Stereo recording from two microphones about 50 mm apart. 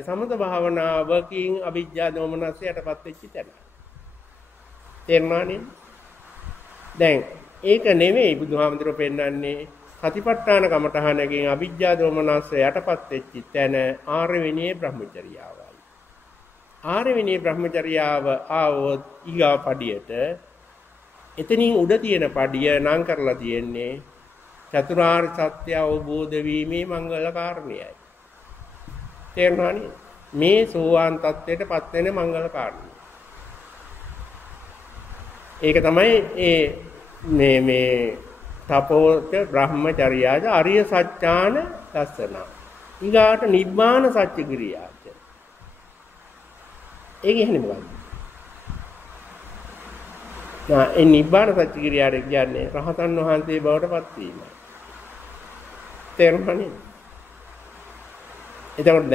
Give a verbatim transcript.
සමත භාවනාවකින් අවිජ්ජා දෝමනසයටපත් වෙච්ච තැන. තේරුණා නේද? දැන් ඒක නෙමෙයි බුදුහාමුදුරුවෝ පෙන්නන්නේ සතිපට්ඨාන කමඨහනකින් අවිජ්ජා දෝමනස යටපත් වෙච්ච තැන ආර්ය විනී බ්‍රහ්මචර්යාවයි. ආර්ය විනී බ්‍රහ්මචර්යාව ආවොත් ඊගා පඩියට එතනින් උඩ තියෙන පඩිය නම් කරලා තියෙන්නේ චතුරාර්ය සත්‍ය අවබෝධ වීමේ මංගල කාරණයයි. තේරුණා නේද? මේ සෝවාන් තත්ත්වයටපත් වෙන මංගල කාරණය. ඒක තමයි ඒ මේ මේ තපෝත බ්‍රහ්මචර්යාද අරිය සත්‍යාන දස්සන. ඊගාට නිබ්බාන සත්‍ය ක්‍රියාද. ඒක කියන්නේ මොකක්ද? නා ඒ නිබ්බාන සත්‍ය ක්‍රියාද කියන්නේ රහතන් වහන්සේ බවට පත් වීම. තේරුණා නේද? එතකොට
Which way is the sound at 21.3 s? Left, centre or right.
Left.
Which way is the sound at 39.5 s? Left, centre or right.
Left.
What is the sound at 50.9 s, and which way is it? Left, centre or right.
Speech, left.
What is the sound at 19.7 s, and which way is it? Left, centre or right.
Speech, left.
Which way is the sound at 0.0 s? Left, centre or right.
Left.